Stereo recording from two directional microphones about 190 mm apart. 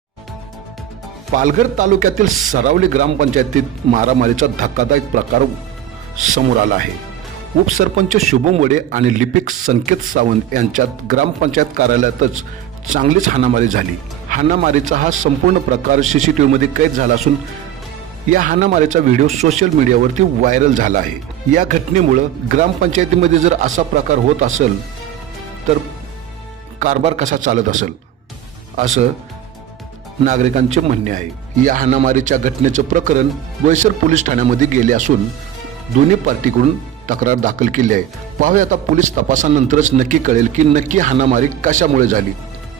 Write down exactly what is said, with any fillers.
पालघर तालुक्यातील सरावली ग्रामपंचायतीत मारामारीचा धक्कादायक प्रकार समोर आला आहे। उपसरपंच शुभम वडे आणि लिपिक संकेत सावंत यांच्यात ग्रामपंचायत कार्यालयातच चांगलीच हाणामारी झाली। हाणामारीचा हा संपूर्ण प्रकार सीसीटीव्हीमध्ये कैद झाला असून या हाणामारीचा व्हिडिओ सोशल मीडियावरती व्हायरल झाला आहे। या घटनेमुळे ग्रामपंचायतीमध्ये जर असा प्रकार होत असेल तर कारभार कसा चालत असेल असं नागरिकांचे म्हणणे आहे। या हाणामारीच्या घटनेचं प्रकरण बोईसर पोलीस ठाण्यामध्ये गेले असून दोन्ही पार्टीकडून तक्रार दाखल केली आहे। पाहूया आता पोलीस तपासानंतरच नक्की कळेल की नक्की हाणामारी कशामुळे झाली।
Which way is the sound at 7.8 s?
40° right (ahead or behind).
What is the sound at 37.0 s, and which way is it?
A man's voice, 45° right (ahead or behind).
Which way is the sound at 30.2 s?
40° right (ahead or behind).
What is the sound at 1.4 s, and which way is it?
A man's voice, 40° right (ahead or behind).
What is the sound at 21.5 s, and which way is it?
A man's voice, 40° right (ahead or behind).